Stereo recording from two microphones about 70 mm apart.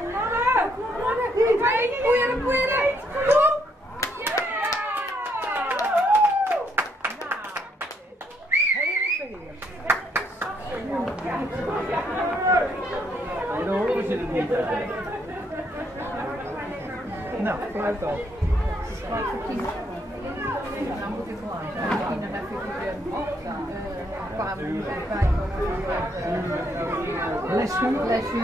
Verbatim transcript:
Mama! Puja, puja! Kom! Nee, dan horen ze het niet uit. Nou, vooruit al. Dan moet ik gewoon zijn. Dan heb ik weer een opstaan. Een paar minuten bij. Bless you. Bless you.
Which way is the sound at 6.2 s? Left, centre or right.
Right.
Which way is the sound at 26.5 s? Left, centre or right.
Right.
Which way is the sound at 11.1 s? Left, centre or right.
Centre.